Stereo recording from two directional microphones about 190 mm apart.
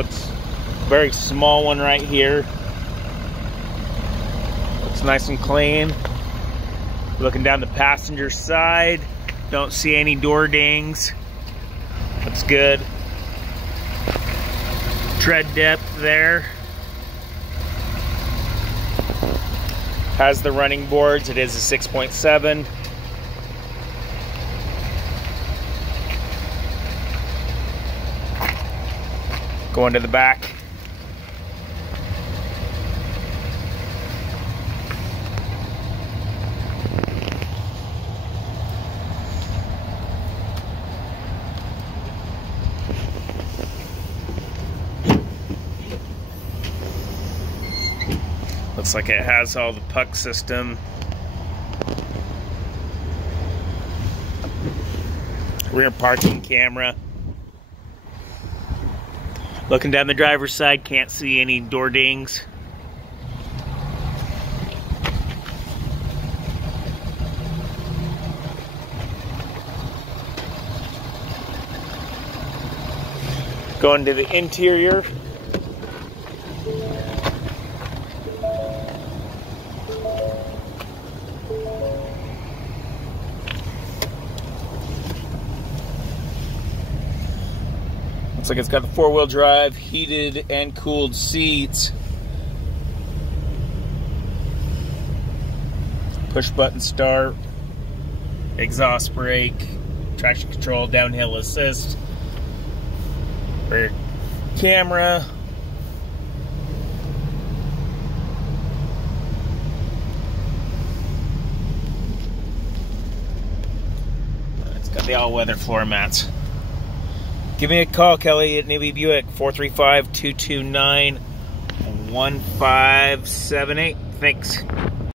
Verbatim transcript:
Very small one right here. Looks nice and clean. Looking down the passenger side, don't see any door dings. That's good. Tread depth there. Has the running boards. It is a six point seven. Going to the back. Looks like it has all the puck system. Rear parking camera. Looking down the driver's side, can't see any door dings. Going to the interior. Looks like it's got the four-wheel drive, heated and cooled seats. Push button start, exhaust brake, traction control, downhill assist, rear camera. It's got the all-weather floor mats. Give me a call, Kelly, at Navy Buick, four three five, two two nine, one five seven eight. Thanks.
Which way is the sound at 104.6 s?
20° left (ahead or behind).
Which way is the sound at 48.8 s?
10° left (ahead or behind).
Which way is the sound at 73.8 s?
15° left (ahead or behind).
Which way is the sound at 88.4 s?
15° left (ahead or behind).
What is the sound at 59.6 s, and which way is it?
Speech, centre (ahead or behind).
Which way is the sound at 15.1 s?
10° left (ahead or behind).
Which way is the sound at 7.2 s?
10° left (ahead or behind).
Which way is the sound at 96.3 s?
20° left (ahead or behind).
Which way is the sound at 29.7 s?
10° left (ahead or behind).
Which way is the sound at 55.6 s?
30° left (ahead or behind).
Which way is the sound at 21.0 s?
5° left (ahead or behind).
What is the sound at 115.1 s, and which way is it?
Speech, 25° right (ahead or behind).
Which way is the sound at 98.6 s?
15° left (ahead or behind).